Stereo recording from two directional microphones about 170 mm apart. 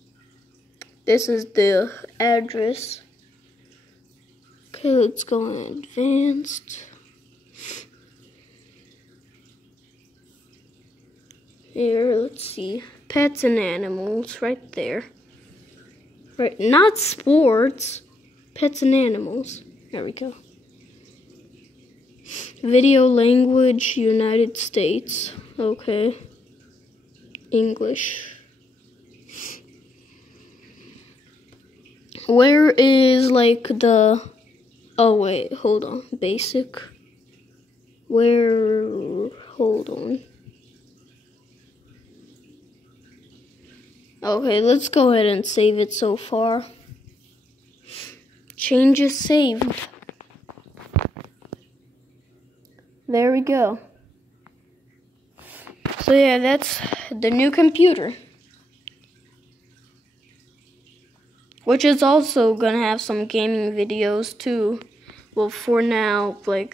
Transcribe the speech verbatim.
This is the address. Okay, let's go in advanced. Here, let's see. Pets and animals, right there. Right, not sports. Pets and animals. There we go. Video language, United States. Okay. English. Where is like the... Oh wait, hold on. Basic. Where... Hold on. Okay, let's go ahead and save it so far. Changes saved. There we go. So yeah, that's the new computer. Which is also gonna have some gaming videos too. Well, for now, like,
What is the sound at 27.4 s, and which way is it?
A woman's voice, 45° left (ahead or behind).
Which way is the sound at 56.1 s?
Centre (ahead or behind).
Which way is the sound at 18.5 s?
40° left (ahead or behind).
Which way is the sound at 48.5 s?
10° left (ahead or behind).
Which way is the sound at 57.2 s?
15° left (ahead or behind).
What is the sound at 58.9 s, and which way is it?
Drip, 20° left (ahead or behind).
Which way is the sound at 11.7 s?
40° left (ahead or behind).